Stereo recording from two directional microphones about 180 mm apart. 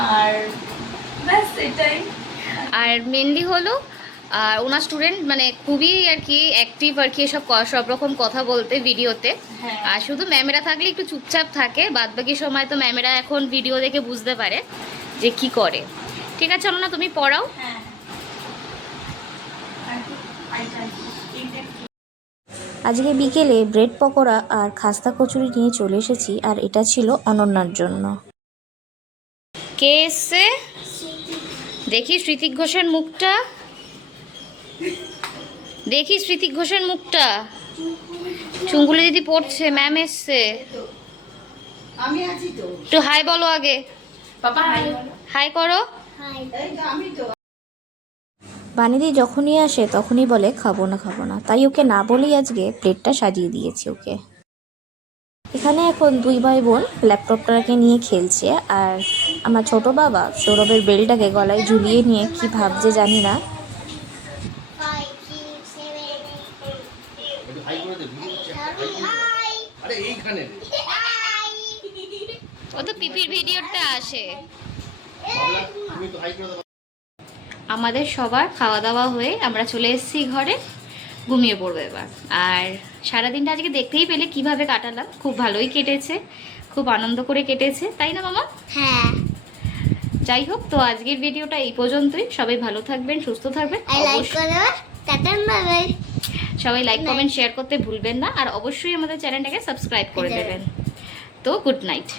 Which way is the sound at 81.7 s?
5° left (ahead or behind).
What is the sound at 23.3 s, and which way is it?
A woman's voice, 40° right (ahead or behind).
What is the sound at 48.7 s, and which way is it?
A woman's voice, 40° right (ahead or behind).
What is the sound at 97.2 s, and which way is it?
A woman's voice, 5° left (ahead or behind).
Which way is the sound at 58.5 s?
35° right (ahead or behind).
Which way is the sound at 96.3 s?
5° left (ahead or behind).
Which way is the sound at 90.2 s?
10° left (ahead or behind).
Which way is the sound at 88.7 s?
20° right (ahead or behind).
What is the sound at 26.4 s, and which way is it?
A woman's voice, 30° right (ahead or behind).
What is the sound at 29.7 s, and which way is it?
A woman's voice, 5° right (ahead or behind).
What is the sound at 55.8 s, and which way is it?
A woman's voice, 40° right (ahead or behind).